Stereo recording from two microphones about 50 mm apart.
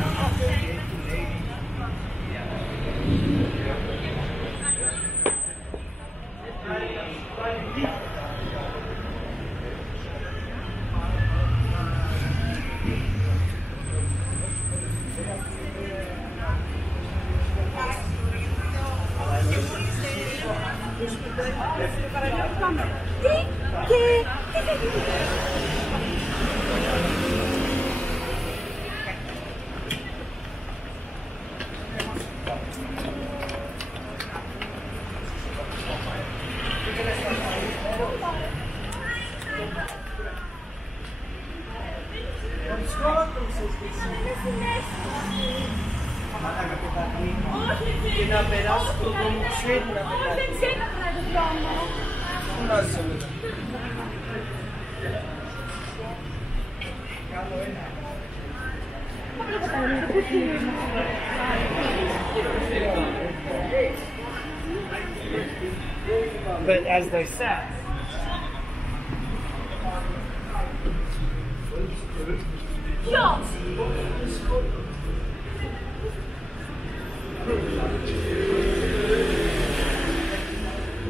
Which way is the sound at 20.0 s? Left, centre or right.
Centre.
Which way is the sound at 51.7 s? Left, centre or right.
Left.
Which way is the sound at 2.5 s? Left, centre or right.
Centre.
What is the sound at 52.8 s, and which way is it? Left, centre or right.
Speech, left.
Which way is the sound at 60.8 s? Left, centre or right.
Centre.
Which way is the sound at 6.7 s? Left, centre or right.
Centre.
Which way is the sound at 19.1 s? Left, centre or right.
Centre.